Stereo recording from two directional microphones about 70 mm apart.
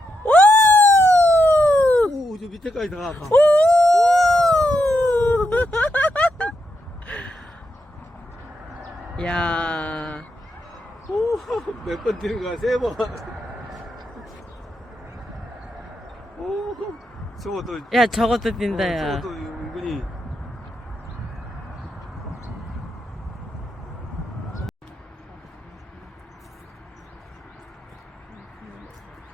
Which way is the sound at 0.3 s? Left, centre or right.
Left.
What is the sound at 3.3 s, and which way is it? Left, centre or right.
Speech, left.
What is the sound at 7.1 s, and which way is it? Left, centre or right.
Gasp, centre.